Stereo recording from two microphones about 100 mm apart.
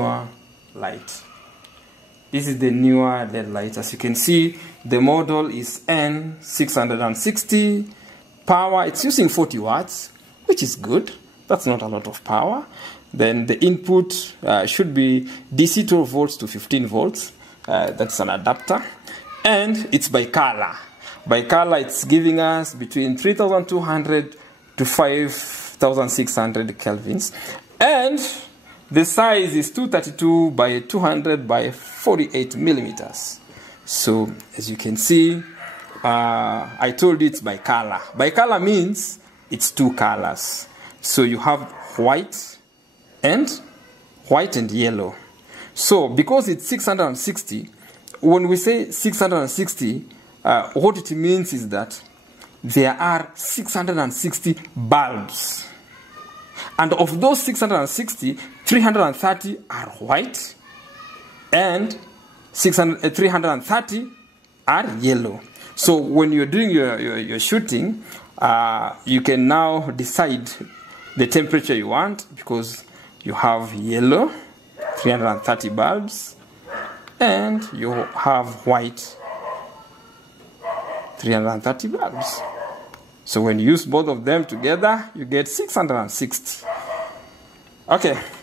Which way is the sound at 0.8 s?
25° right (ahead or behind).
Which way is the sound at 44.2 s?
35° right (ahead or behind).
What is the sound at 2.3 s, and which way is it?
Speech, 25° right (ahead or behind).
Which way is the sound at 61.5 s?
35° right (ahead or behind).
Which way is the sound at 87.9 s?
35° right (ahead or behind).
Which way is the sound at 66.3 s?
30° right (ahead or behind).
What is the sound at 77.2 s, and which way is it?
Speech, 35° right (ahead or behind).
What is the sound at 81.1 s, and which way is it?
Speech, 35° right (ahead or behind).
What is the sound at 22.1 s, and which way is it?
Speech, 35° right (ahead or behind).